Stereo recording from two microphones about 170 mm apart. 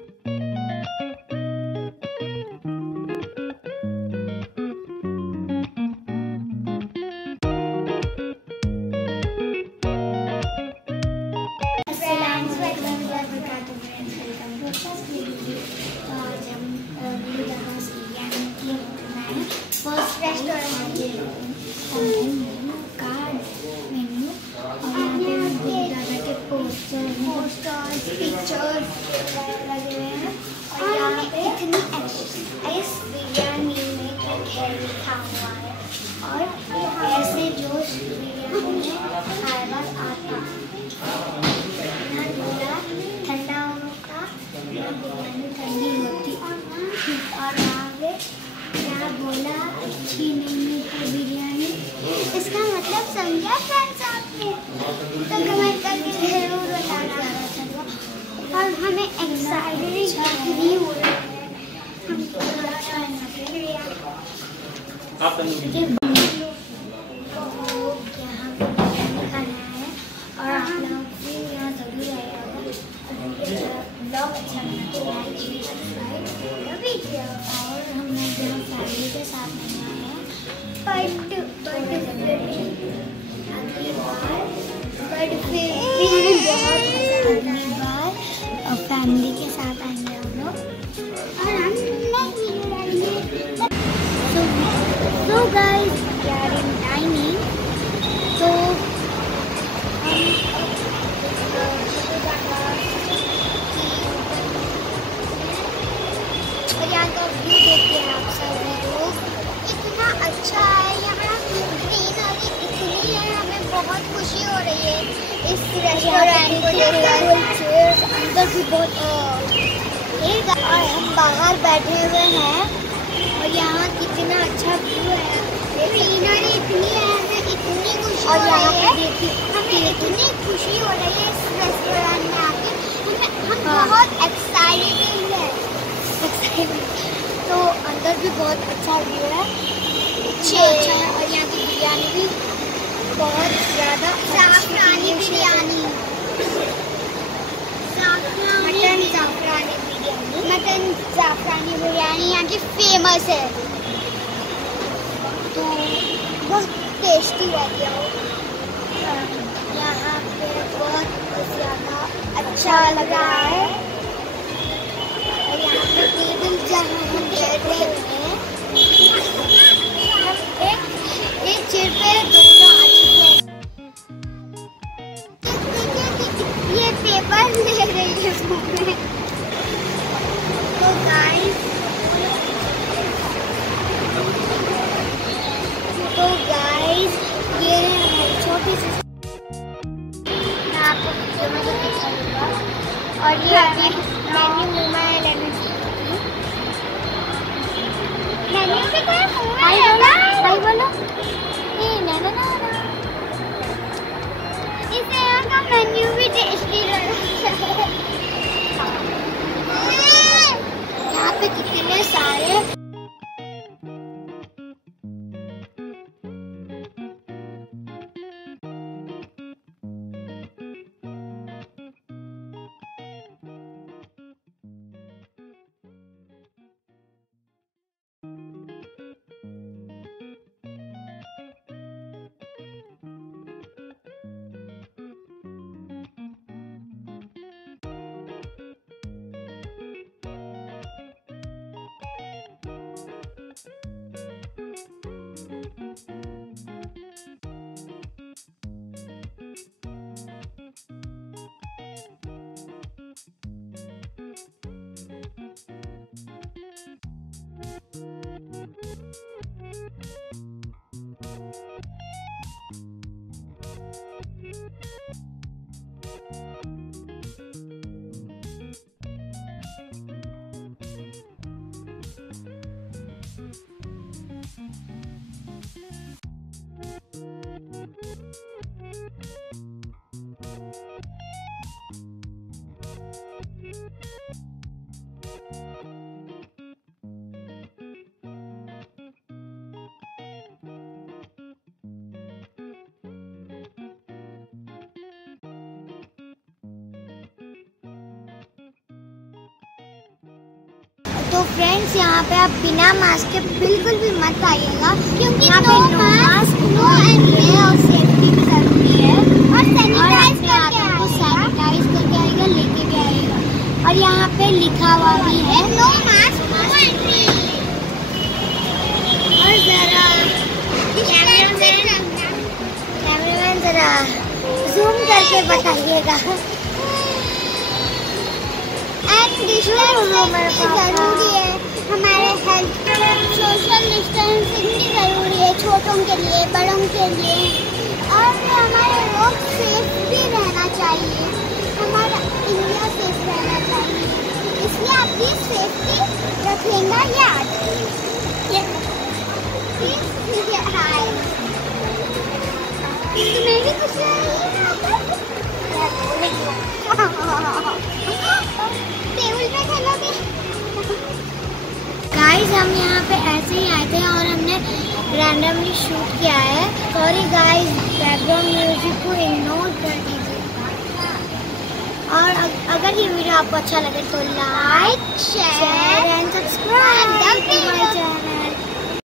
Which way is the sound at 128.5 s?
15° right (ahead or behind).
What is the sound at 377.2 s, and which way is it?
A child's voice, 5° right (ahead or behind).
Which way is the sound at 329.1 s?
5° right (ahead or behind).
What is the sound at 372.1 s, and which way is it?
Speech, 15° left (ahead or behind).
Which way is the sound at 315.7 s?
25° left (ahead or behind).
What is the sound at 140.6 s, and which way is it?
A child's voice, 30° left (ahead or behind).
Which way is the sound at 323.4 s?
10° left (ahead or behind).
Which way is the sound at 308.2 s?
10° left (ahead or behind).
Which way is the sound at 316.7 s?
75° left (ahead or behind).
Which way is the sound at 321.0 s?
55° left (ahead or behind).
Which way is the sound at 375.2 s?
5° right (ahead or behind).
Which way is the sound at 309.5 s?
10° right (ahead or behind).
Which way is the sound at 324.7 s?
10° left (ahead or behind).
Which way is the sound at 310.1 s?
10° right (ahead or behind).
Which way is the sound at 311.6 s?
5° left (ahead or behind).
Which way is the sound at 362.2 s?
5° left (ahead or behind).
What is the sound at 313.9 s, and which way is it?
Child singing, 10° left (ahead or behind).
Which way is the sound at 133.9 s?
10° right (ahead or behind).